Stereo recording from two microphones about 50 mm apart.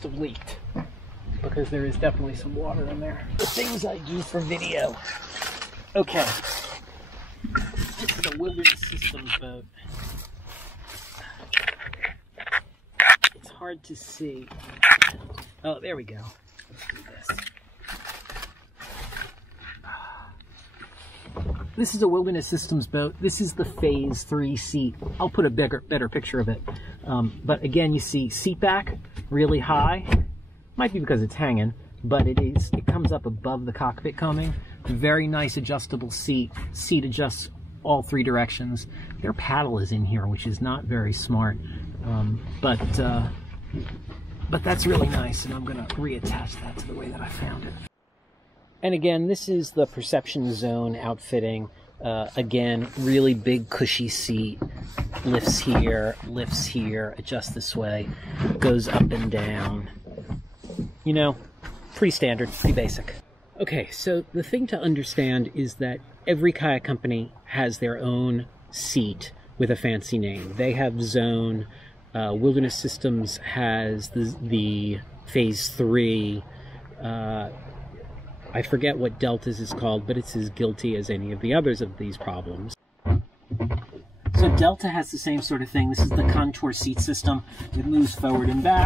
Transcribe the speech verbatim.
leaked, because there is definitely some water in there. The things I use for video. Okay. This is a Willard Systems boat. It's hard to see. Oh, there we go. Let's do this. This is a Wilderness Systems boat. This is the Phase three seat. I'll put a bigger, better picture of it. Um, but again, you see seat back really high. Might be because it's hanging, but it is. It comes up above the cockpit combing. Very nice adjustable seat. Seat adjusts all three directions. Their paddle is in here, which is not very smart, um, but uh, but that's really nice. And I'm going to reattach that to the way that I found it. And again, this is the Perception Zone outfitting. Uh, again, really big cushy seat. Lifts here, lifts here, adjusts this way, goes up and down. You know, pretty standard, pretty basic. Okay, so the thing to understand is that every kayak company has their own seat with a fancy name. They have Zone. Uh, Wilderness Systems has the, the Phase three. Uh, I forget what Delta's is called, but it's as guilty as any of the others of these problems. So Delta has the same sort of thing. This is the Contour seat system. It moves forward and back.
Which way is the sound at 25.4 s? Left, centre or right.
Left.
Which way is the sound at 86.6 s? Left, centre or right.
Centre.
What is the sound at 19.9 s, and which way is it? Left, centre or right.
Dog, left.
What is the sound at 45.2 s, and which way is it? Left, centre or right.
Speech, left.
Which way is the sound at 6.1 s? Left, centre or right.
Right.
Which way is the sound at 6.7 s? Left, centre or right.
Right.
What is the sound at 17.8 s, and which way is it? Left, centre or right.
Camera, right.